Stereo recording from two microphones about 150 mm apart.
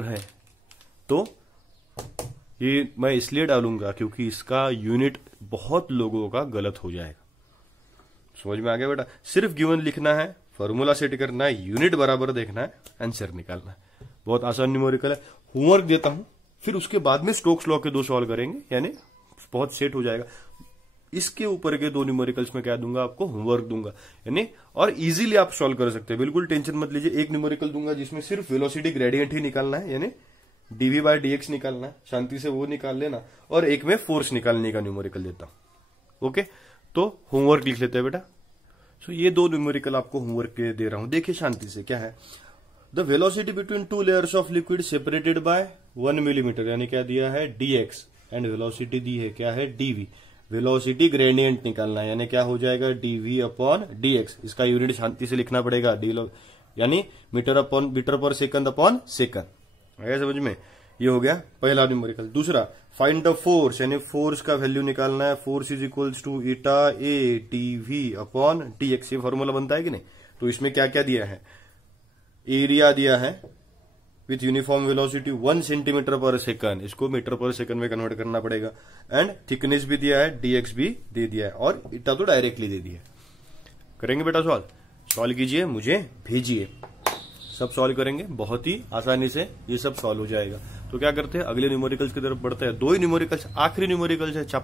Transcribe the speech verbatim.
है। तो ये मैं इसलिए डालूंगा क्योंकि इसका यूनिट बहुत लोगों का गलत हो जाएगा। समझ में आ गया बेटा? सिर्फ गिवन लिखना है, फॉर्मूला सेट करना है, यूनिट बराबर देखना है, आंसर निकालना है। बहुत आसान न्यूमेरिकल है। होमवर्क देता हूं, फिर उसके बाद में स्टोक्स लॉ के दो सॉल्व करेंगे, यानी बहुत सेट हो जाएगा। इसके ऊपर के दो न्यूमेरिकल्स में क्या दूंगा आपको, होमवर्क दूंगा, यानी और इजीली आप सॉल्व कर सकते हैं। बिल्कुल टेंशन मत लीजिए। एक न्यूमेरिकल दूंगा जिसमें सिर्फ वेलोसिटी ग्रेडियंट ही निकालना है, यानी डीवी बाय डीएक्स निकालना है, शांति से वो निकाल लेना, और एक में फोर्स निकालने का न्यूमेरिकल देता हूं। ओके, तो होमवर्क लिख लेते हैं बेटा। सो ये दो न्यूमेरिकल आपको होमवर्क के दे रहा हूं, देखिए शांति से क्या है। The velocity between two layers of liquid separated by one millimetre, यानी क्या दिया है, डीएक्स, एंड वेलोसिटी दी है क्या है, डीवी। वेलोसिटी ग्रेडियंट निकालना है, यानी क्या हो जाएगा, डीवी अपॉन डीएक्स। इसका यूनिट शांति से लिखना पड़ेगा, डी यानी मीटर अपॉन मीटर पर सेकंड अपॉन सेकंड। आया समझ में? ये हो गया पहला न्यूमेरिकल। दूसरा, फाइंड द फोर्स, यानी फोर्स का वैल्यू निकालना है। Force is equals to eta A DV upon dx. ये फॉर्मूला बनता है कि नहीं? तो इसमें क्या क्या दिया है, एरिया दिया है with uniform velocity one centimetre पर सेकंड, इसको मीटर पर सेकंड में कन्वर्ट करना पड़ेगा, एंड थिकनेस भी दिया है, डीएक्स भी दे दिया है, और इटा तो डायरेक्टली दे दिया है। करेंगे बेटा सॉल्व? सॉल्व कीजिए, मुझे भेजिए, सब सॉल्व करेंगे, बहुत ही आसानी से ये सब सॉल्व हो जाएगा। तो क्या करते हैं, अगले न्यूमेरिकल्स की तरफ बढ़ते हैं। दो ही न्यूमेरिकल्स, आखिरी न्यूमेरिकल्स है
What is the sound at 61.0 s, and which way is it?
A man's voice, 15° right (ahead or behind).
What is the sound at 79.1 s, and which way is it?
Speech, 25° right (ahead or behind).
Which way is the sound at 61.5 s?
35° right (ahead or behind).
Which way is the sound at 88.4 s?
15° right (ahead or behind).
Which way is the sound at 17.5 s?
Centre (ahead or behind).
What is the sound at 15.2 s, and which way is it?
Speech, 50° left (ahead or behind).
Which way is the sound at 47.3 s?
50° right (ahead or behind).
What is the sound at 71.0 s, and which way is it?
Speech, 15° left (ahead or behind).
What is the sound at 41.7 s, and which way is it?
A man's voice, 25° right (ahead or behind).